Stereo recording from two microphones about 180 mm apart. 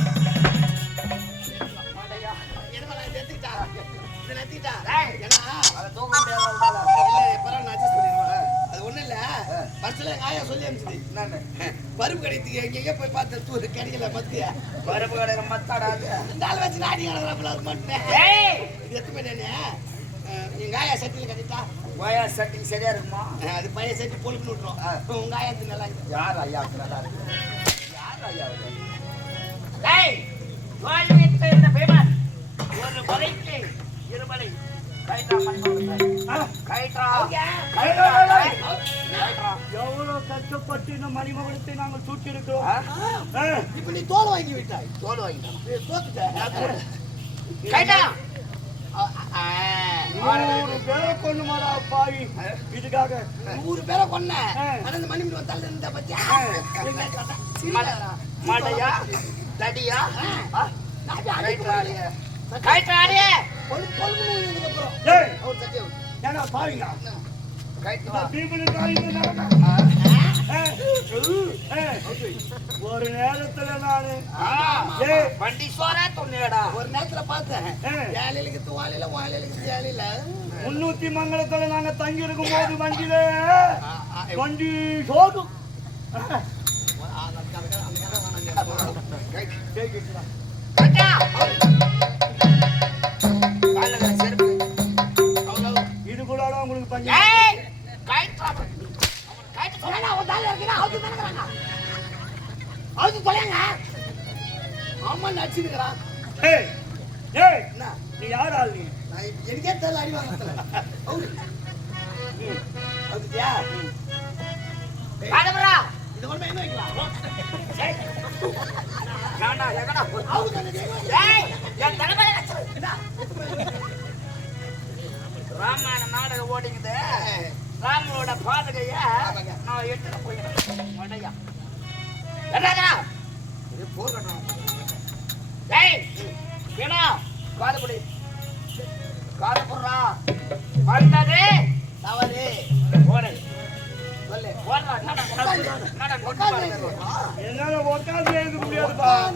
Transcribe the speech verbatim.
பருப்பு கடைக்கு எங்கெங்க போய் பார்த்து தூரு கிடைக்கல மத்திய பருப்பு கடை மத்தாடாது நாலு வச்சு நாடி கிடக்குறாப்புல மட்டும் எத்து பண்ணே எங்க ஆயா சட்டியில் கட்டிட்டா ஆயா சட்டி சரியா இருக்குமா அது பழைய சட்டி பொழுப்புன்னு விட்டுரும் உங்க ஆயாத்து நல்லா இருக்கு யார் ஐயாவுக்கு நல்லா இருக்கு யார் ஐயாவுக்கு ஏய் தோல் வீட்டு இந்த பேமஸ் ஒரு பலைக்கு இருபலை கைட்டா மணிமோட கைட்டா கைட்டா கைட்டா எவ்வளவு கஷ்டப்பட்டு இந்த மணிமோகத்தை நாங்கள் தூக்கி இருக்கிறோம் இப்ப நீ தோல் வாங்கி விட்டாய் தோல் வாங்கிட்டான் தோத்துட்டேன் கைட்டா நூறு பேரை கொண்டு மாடா பாவி இதுக்காக நூறு பேரை கொன்ன அந்த மணிமணி தள்ள இருந்த பத்தியா மாடையா தடியா கைட்டாடிய கைட்டாடிய பொல் பொல்னு அப்புறம் டேய் அவர் சத்திய ஏனா பாவிங்க கைட்டா பீபிள் காயிங்க நடக்க ஒரு நேரத்துல நானு ஏய் வண்டி சோரா தொன்னேடா ஒரு நேரத்துல பார்த்தேன் யாலையில துவாலையில வாலையில யாலையில முன்னூத்தி மங்கலத்துல நாங்க தங்கி இருக்கும் போது வண்டியில வண்டி சோடு கைட்டா இது கூட உங்களுக்கு பஞ்சு கைட்டா கைட்டா சொன்னா உதால இருக்கா அவுது தானங்கறாங்க அவுது போலங்க அம்மா நச்சிங்கறான் ஏய் ஏய் என்ன நீ யார் ஆள் நீ எனக்கே தெரியல அடி வாங்கத்துல அவுது அவுதுயா பாடவரா இது ஒண்ணு என்ன வைக்கலாம் ஏய் நானா எங்கடா அவுது ஏய் என் தலைமையில வச்சிருடா ராமாயண நாடகம் ஓடிங்குது ராமனோட பாதகைய நான் எட்டுல போயிடுறேன் மடையா என்னடா இது போறணும் டேய் கேனா காலப்படி காலப்புறா வந்ததே தவறு போறே சொல்லு போறா என்னடா என்னடா என்னடா என்னால உட்கார்ந்து எழுத முடியாதுப்பா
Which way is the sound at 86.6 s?
25° right (ahead or behind).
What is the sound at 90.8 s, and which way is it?
Music, 20° right (ahead or behind).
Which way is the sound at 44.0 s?
20° left (ahead or behind).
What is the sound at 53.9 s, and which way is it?
A man's voice, 10° left (ahead or behind).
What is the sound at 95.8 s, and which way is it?
Cowbell, 20° right (ahead or behind).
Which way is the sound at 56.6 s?
10° right (ahead or behind).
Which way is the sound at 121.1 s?
15° left (ahead or behind).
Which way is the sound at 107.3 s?
10° right (ahead or behind).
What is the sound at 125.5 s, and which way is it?
Speech, 15° left (ahead or behind).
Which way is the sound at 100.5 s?
10° left (ahead or behind).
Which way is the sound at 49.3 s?
15° left (ahead or behind).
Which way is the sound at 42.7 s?
15° left (ahead or behind).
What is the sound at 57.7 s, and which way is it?
A man's voice, 10° left (ahead or behind).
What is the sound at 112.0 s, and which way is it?
Speech, 15° right (ahead or behind).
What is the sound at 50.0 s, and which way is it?
Speech, 20° right (ahead or behind).